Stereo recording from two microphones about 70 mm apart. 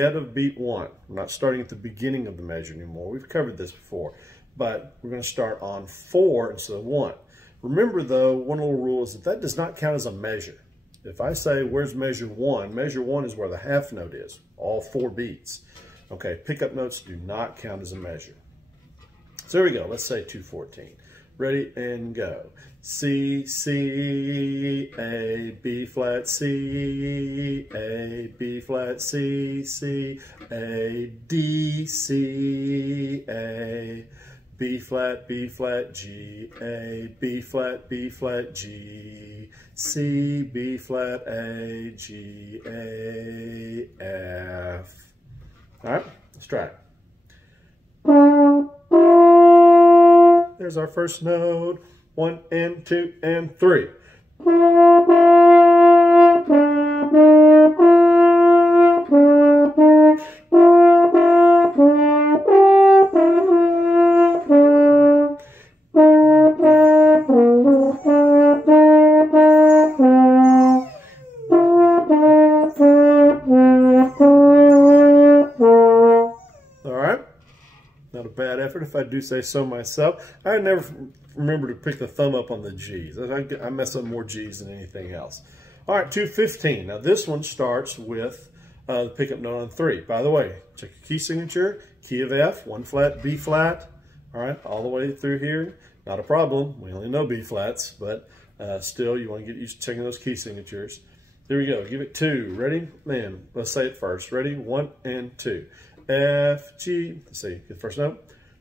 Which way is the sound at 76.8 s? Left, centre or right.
Right.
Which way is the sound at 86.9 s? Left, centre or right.
Right.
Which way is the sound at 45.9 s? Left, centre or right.
Right.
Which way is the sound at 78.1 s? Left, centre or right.
Right.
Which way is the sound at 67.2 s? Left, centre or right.
Centre.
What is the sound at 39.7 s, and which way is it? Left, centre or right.
Mantra, right.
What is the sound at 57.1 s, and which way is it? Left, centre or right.
Brass instrument, centre.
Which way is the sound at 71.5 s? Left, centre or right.
Centre.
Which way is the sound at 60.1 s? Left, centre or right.
Right.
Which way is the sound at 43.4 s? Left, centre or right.
Right.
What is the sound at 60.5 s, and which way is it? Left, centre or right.
French horn, centre.